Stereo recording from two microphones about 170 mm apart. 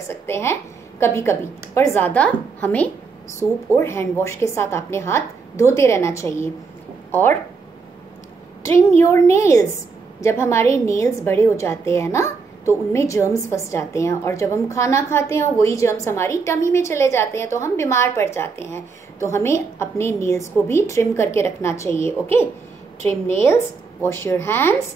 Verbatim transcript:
सकते हैं कभी कभी, पर ज़्यादा हमें सोप और हैंड वॉश के साथ अपने हाथ धोते रहना चाहिए। और ट्रिम योर नेल्स, जब हमारे नेल्स बड़े हो जाते हैं ना तो उनमें जर्म्स फंस जाते हैं, और जब हम खाना खाते हैं वही जर्म्स हमारी टमी में चले जाते हैं तो हम बीमार पड़ जाते हैं। तो हमें अपने नेल्स को भी ट्रिम करके रखना चाहिए। Okay, trim nails, wash your hands,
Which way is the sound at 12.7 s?
15° left (ahead or behind).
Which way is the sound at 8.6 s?
15° left (ahead or behind).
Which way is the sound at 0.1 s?
15° left (ahead or behind).